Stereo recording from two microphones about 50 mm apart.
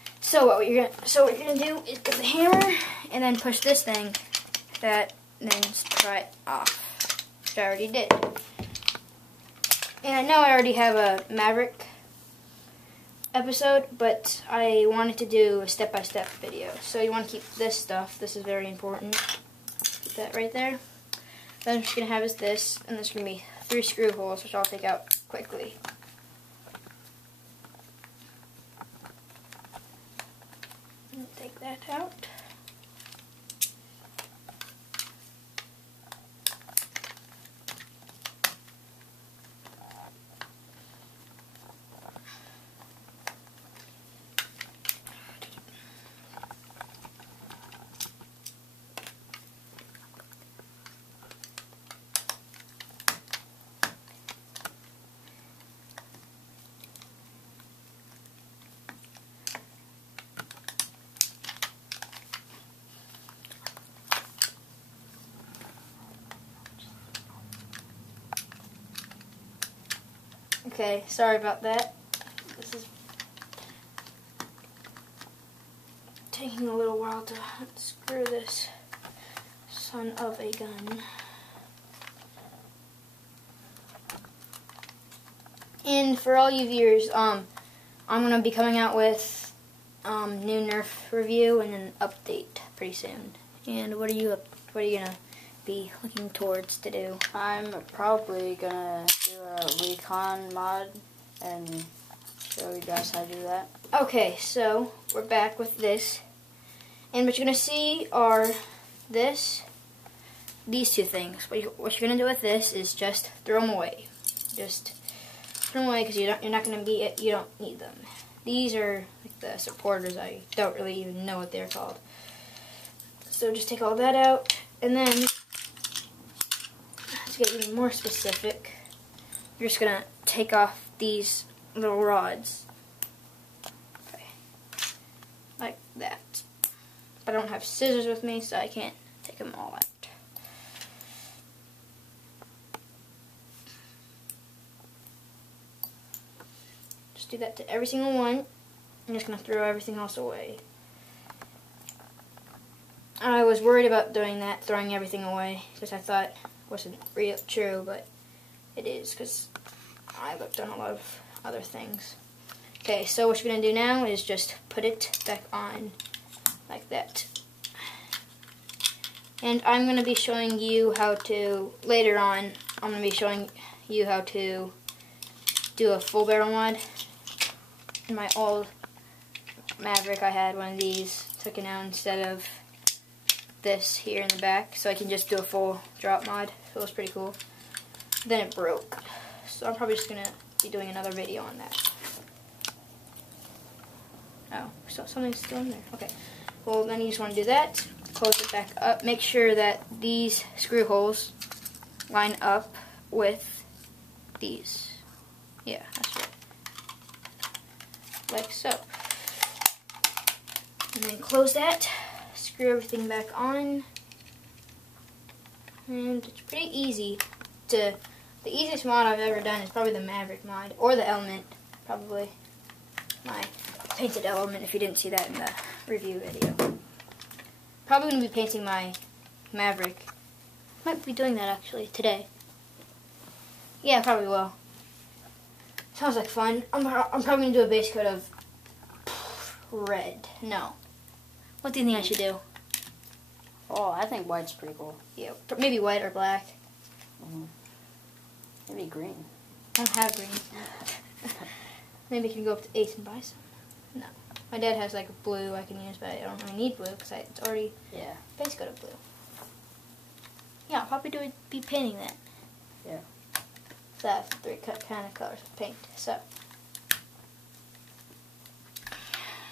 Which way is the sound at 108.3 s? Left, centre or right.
Centre.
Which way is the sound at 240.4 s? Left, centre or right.
Centre.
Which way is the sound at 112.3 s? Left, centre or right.
Left.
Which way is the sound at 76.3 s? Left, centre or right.
Centre.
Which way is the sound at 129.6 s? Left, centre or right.
Left.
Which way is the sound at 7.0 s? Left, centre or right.
Centre.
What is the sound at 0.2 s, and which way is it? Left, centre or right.
Speech, left.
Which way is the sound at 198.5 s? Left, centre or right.
Left.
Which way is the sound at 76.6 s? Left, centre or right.
Centre.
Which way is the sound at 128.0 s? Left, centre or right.
Centre.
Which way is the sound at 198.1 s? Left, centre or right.
Centre.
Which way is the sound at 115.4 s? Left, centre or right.
Centre.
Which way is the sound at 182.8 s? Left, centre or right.
Centre.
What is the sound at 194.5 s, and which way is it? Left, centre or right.
Speech, left.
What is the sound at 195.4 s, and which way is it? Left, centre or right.
Speech, centre.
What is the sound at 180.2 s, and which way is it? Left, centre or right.
Speech, left.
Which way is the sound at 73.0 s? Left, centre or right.
Centre.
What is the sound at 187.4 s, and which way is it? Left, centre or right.
Cutlery, centre.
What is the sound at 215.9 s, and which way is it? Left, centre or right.
Speech, centre.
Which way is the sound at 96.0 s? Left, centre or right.
Left.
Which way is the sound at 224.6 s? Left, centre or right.
Left.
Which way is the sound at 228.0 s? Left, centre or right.
Centre.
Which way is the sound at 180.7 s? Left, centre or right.
Centre.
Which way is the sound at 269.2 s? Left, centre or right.
Left.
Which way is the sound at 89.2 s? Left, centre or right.
Centre.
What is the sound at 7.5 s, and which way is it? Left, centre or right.
Speech, left.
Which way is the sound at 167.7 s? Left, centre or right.
Centre.